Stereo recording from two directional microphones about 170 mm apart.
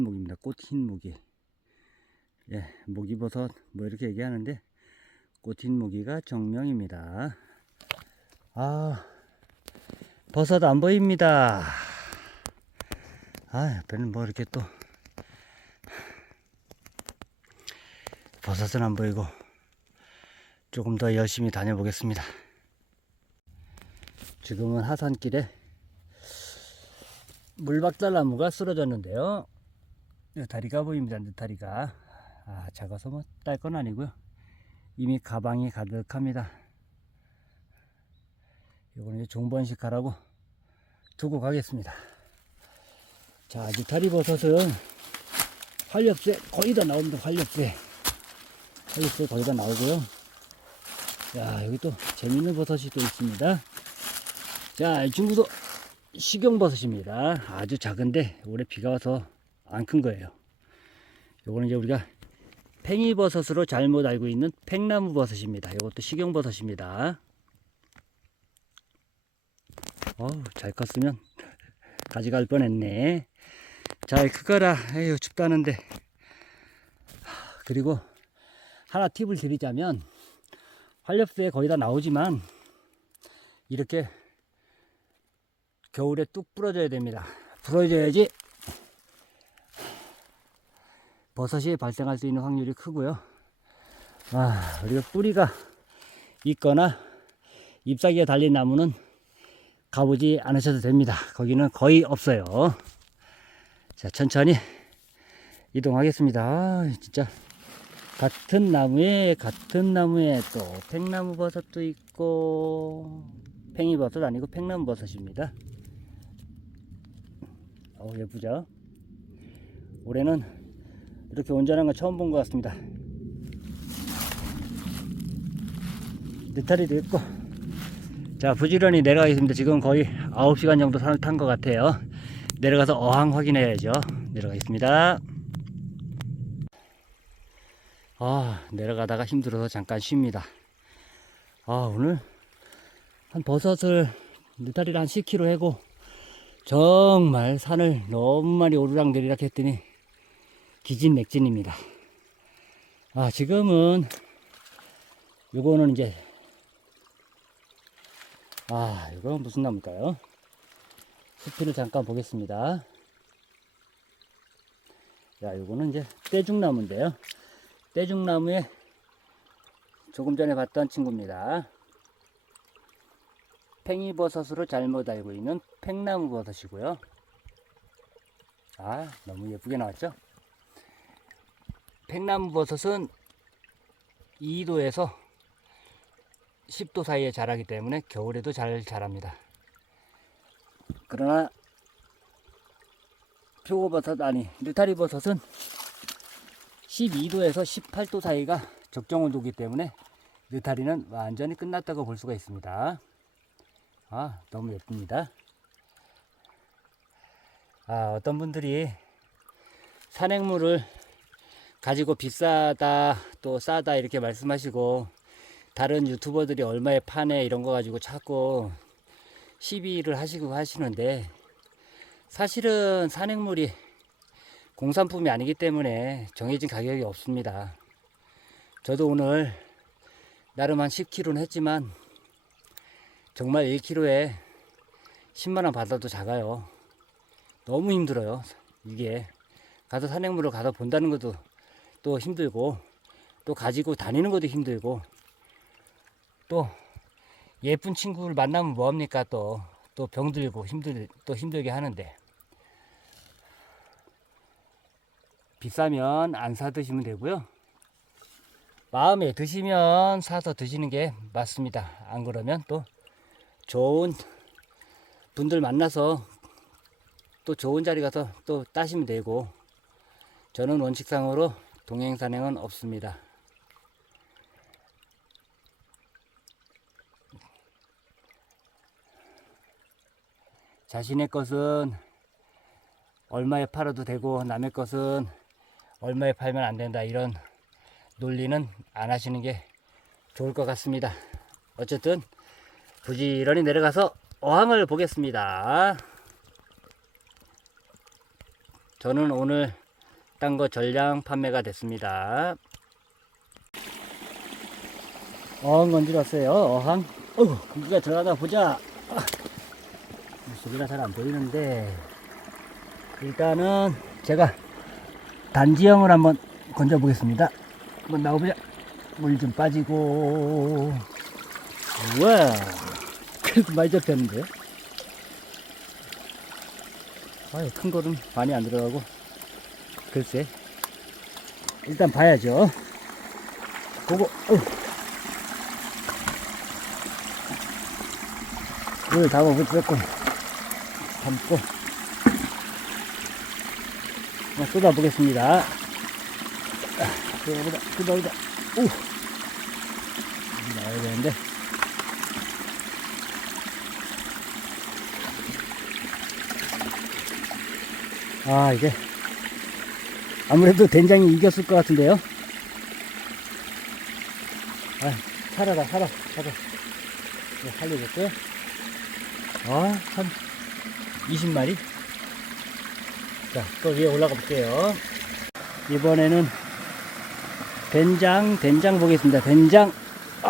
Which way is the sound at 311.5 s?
20° right (ahead or behind).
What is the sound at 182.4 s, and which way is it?
Speech, 25° right (ahead or behind).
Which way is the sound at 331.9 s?
20° left (ahead or behind).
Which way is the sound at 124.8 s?
10° right (ahead or behind).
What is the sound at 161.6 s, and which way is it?
Speech, 25° right (ahead or behind).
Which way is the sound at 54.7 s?
35° right (ahead or behind).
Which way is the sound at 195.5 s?
30° left (ahead or behind).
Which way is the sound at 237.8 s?
15° right (ahead or behind).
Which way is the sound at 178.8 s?
15° right (ahead or behind).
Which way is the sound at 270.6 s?
20° right (ahead or behind).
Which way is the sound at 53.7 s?
15° left (ahead or behind).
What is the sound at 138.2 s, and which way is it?
Speech, 5° right (ahead or behind).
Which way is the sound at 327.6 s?
Centre (ahead or behind).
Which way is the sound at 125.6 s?
5° left (ahead or behind).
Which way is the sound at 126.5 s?
20° right (ahead or behind).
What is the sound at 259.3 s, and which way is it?
Speech, 10° right (ahead or behind).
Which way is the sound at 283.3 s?
10° right (ahead or behind).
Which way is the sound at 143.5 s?
30° right (ahead or behind).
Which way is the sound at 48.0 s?
10° right (ahead or behind).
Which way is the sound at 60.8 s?
Centre (ahead or behind).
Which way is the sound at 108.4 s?
45° right (ahead or behind).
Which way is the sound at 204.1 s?
15° right (ahead or behind).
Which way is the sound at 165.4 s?
15° right (ahead or behind).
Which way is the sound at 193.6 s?
10° right (ahead or behind).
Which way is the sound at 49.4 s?
20° right (ahead or behind).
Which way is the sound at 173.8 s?
15° right (ahead or behind).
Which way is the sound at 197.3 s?
30° right (ahead or behind).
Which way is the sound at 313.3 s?
5° right (ahead or behind).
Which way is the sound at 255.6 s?
10° right (ahead or behind).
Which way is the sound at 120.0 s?
15° right (ahead or behind).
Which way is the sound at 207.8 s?
15° right (ahead or behind).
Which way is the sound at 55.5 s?
15° right (ahead or behind).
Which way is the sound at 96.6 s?
30° right (ahead or behind).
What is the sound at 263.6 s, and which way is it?
Speech, 20° right (ahead or behind).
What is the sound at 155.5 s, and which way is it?
Speech, 45° right (ahead or behind).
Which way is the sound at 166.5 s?
20° right (ahead or behind).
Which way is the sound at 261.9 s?
10° right (ahead or behind).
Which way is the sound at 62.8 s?
10° right (ahead or behind).